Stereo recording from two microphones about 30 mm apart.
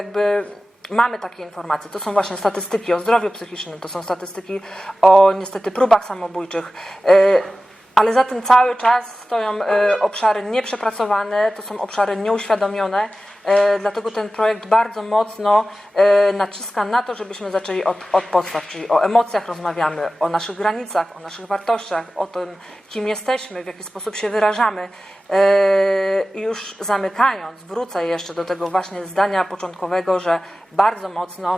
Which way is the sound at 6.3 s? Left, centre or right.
Left.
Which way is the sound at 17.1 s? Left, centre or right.
Left.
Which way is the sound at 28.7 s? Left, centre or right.
Left.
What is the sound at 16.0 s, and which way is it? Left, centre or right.
Speech, centre.